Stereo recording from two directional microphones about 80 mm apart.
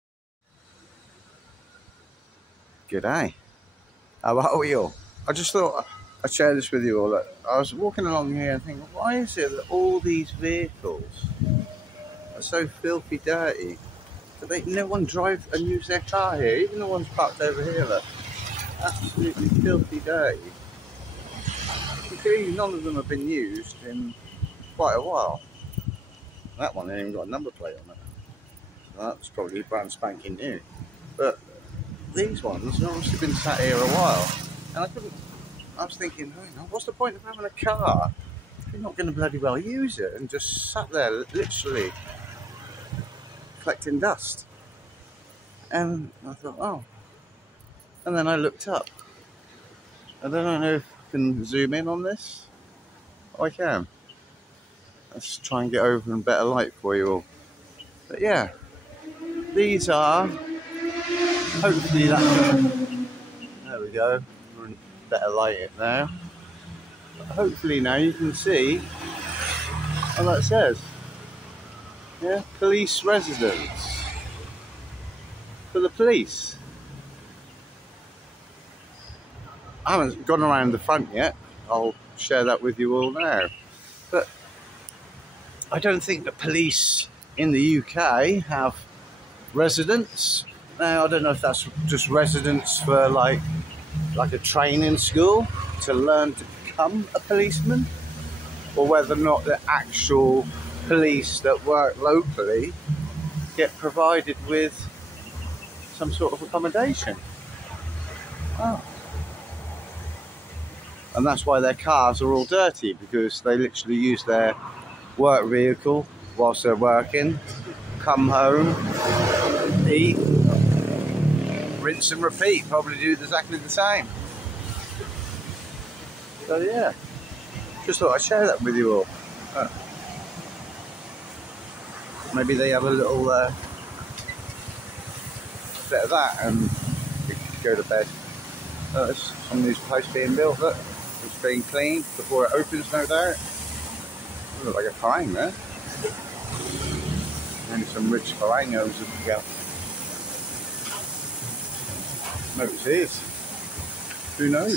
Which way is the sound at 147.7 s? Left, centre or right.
Right.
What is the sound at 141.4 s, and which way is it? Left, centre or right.
Speech, centre.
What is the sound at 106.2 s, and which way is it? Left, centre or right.
Speech, centre.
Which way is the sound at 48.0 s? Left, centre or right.
Centre.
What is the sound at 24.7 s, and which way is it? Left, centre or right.
Speech, centre.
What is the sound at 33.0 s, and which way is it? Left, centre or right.
Speech, centre.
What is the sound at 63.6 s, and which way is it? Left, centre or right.
Speech, right.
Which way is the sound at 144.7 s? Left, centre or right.
Centre.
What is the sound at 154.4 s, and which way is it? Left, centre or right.
Speech, right.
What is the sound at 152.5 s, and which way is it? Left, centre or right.
Speech, right.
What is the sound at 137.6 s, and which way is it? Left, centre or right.
Speech, right.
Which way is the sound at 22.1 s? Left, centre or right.
Right.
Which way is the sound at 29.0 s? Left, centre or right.
Right.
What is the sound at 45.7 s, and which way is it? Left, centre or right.
Speech, right.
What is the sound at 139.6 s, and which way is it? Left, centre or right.
Speech, right.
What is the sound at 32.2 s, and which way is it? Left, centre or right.
Speech, right.